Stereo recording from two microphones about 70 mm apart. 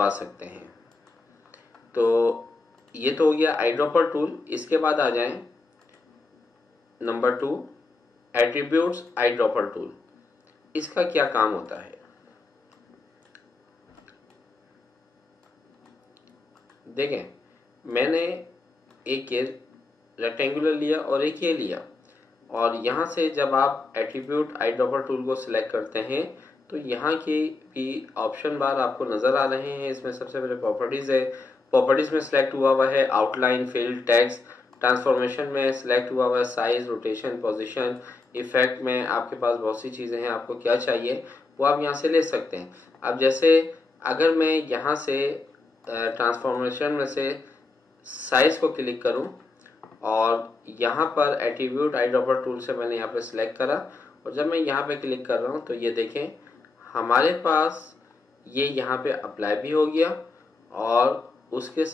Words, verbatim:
आ सकते हैं। तो ये तो हो गया आई ड्रॉपर टूल। इसके बाद आ जाएं number two, attributes eye dropper tool. इसका क्या काम होता है? देखें, मैंने एक ये रेक्टेंगुलर लिया और एक ये लिया, और यहाँ से जब आप एट्रीब्यूट आई ड्रॉपर टूल को सिलेक्ट करते हैं तो यहाँ के भी ऑप्शन बार आपको नजर आ रहे हैं। इसमें सबसे पहले प्रॉपर्टीज है, प्रॉपर्टीज में सिलेक्ट हुआ हुआ है आउटलाइन, फिल, टेक्स्ट। ट्रांसफॉर्मेशन में सिलेक्ट हुआ हुआ है साइज, रोटेशन, पोजीशन। इफेक्ट में आपके पास बहुत सी चीजें हैं, आपको क्या चाहिए वो आप यहाँ से ले सकते हैं। अब जैसे अगर मैं यहाँ से ट्रांसफॉर्मेशन में से साइज को क्लिक करूं और यहाँ पर एट्रीब्यूट आई ड्रॉपर टूल से मैंने यहाँ पे सिलेक्ट करा, और जब मैं यहाँ पे क्लिक कर रहा हूँ तो ये देखें हमारे पास ये यहाँ पे अप्लाई भी हो गया और उसके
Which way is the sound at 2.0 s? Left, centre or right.
Left.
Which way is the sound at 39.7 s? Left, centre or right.
Right.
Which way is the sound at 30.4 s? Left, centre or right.
Centre.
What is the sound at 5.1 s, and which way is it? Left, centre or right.
Speech, right.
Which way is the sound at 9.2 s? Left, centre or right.
Left.